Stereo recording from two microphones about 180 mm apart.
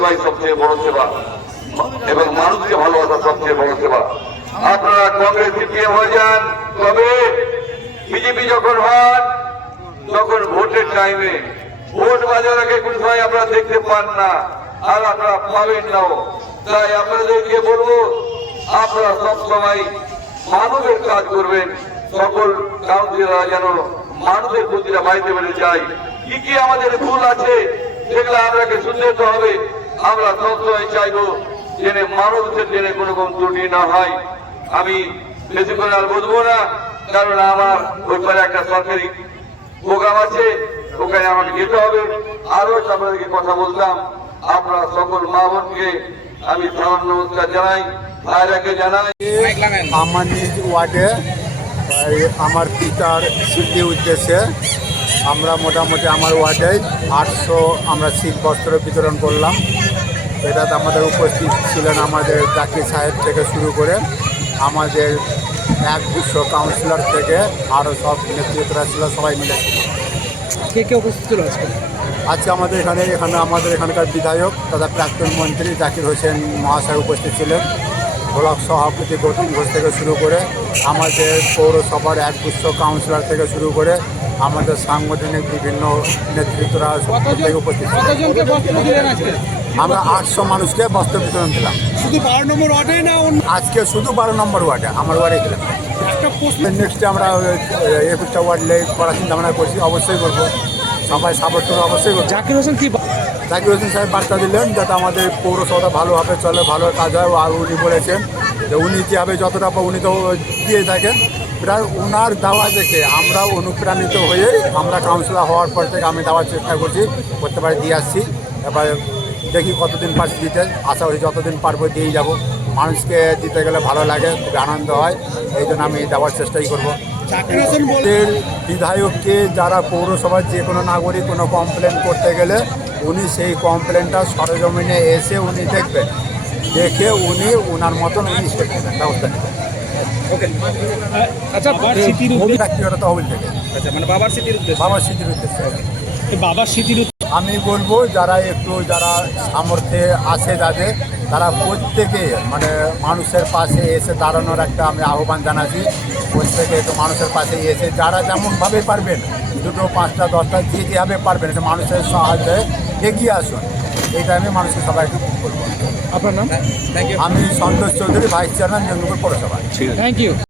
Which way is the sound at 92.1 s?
65° left (ahead or behind).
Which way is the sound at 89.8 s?
Centre (ahead or behind).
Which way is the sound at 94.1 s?
Centre (ahead or behind).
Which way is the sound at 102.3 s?
25° right (ahead or behind).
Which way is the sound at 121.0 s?
5° left (ahead or behind).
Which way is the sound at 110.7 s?
Centre (ahead or behind).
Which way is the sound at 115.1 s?
5° right (ahead or behind).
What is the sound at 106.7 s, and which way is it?
Speech, 5° right (ahead or behind).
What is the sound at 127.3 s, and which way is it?
Speech, 65° left (ahead or behind).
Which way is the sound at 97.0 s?
5° right (ahead or behind).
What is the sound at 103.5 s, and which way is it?
Speech, centre (ahead or behind).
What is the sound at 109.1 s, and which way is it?
Speech, 5° right (ahead or behind).